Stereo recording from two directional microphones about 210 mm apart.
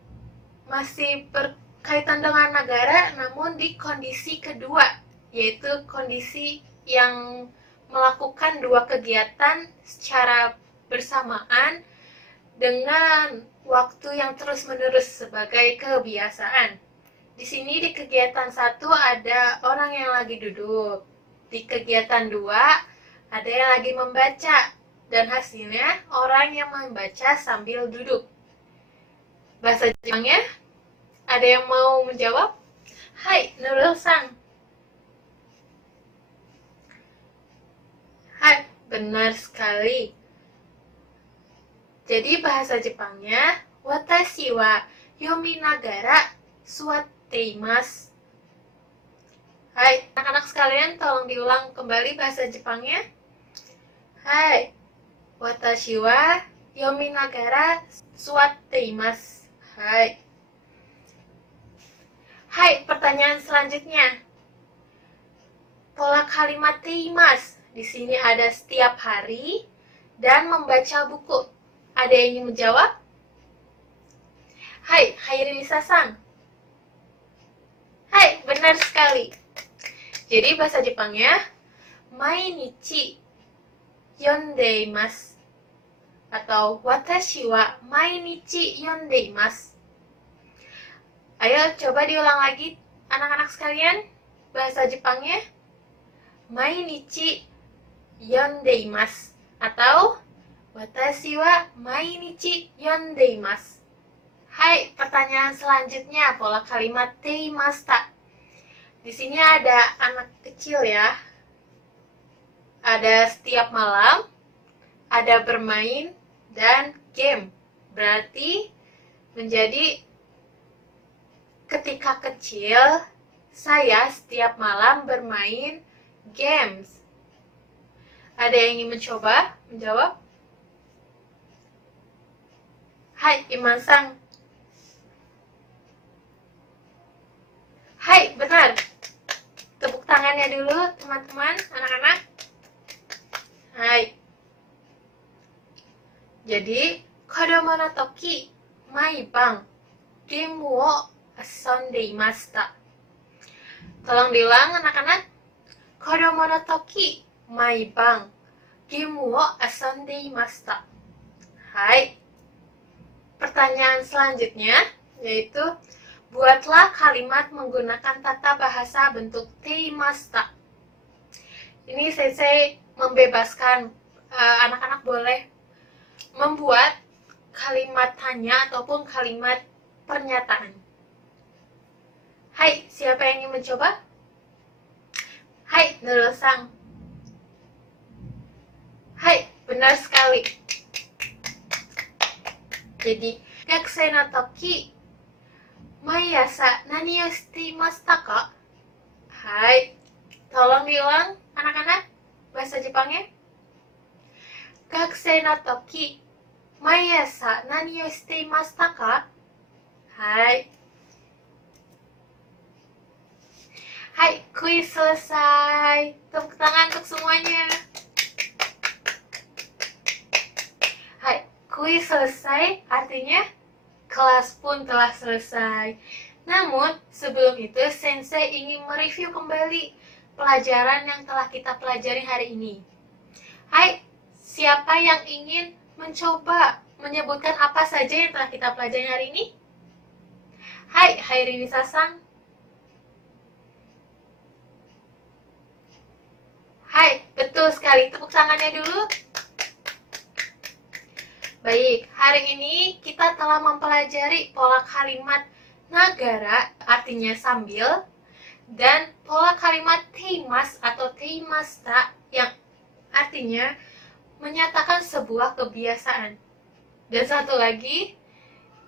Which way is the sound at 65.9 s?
10° left (ahead or behind).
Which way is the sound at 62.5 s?
10° left (ahead or behind).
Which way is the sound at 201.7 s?
10° left (ahead or behind).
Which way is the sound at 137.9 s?
10° left (ahead or behind).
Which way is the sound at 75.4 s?
10° left (ahead or behind).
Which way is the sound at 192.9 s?
10° left (ahead or behind).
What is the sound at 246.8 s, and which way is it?
A child's voice, 10° left (ahead or behind).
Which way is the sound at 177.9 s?
5° left (ahead or behind).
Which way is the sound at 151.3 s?
10° left (ahead or behind).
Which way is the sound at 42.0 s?
15° left (ahead or behind).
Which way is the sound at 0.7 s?
15° left (ahead or behind).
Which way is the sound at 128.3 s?
10° left (ahead or behind).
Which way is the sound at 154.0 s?
10° left (ahead or behind).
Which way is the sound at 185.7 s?
10° left (ahead or behind).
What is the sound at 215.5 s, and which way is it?
Child singing, 10° left (ahead or behind).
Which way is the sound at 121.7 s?
10° left (ahead or behind).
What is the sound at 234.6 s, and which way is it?
A woman's voice, 5° left (ahead or behind).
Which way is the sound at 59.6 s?
15° left (ahead or behind).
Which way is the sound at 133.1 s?
10° left (ahead or behind).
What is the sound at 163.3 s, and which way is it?
A woman's voice, 10° left (ahead or behind).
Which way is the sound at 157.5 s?
10° left (ahead or behind).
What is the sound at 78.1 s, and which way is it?
A woman's voice, 10° left (ahead or behind).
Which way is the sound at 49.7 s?
10° left (ahead or behind).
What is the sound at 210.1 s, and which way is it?
A woman's voice, 10° left (ahead or behind).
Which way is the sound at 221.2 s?
10° left (ahead or behind).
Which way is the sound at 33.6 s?
5° left (ahead or behind).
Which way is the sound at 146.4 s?
10° left (ahead or behind).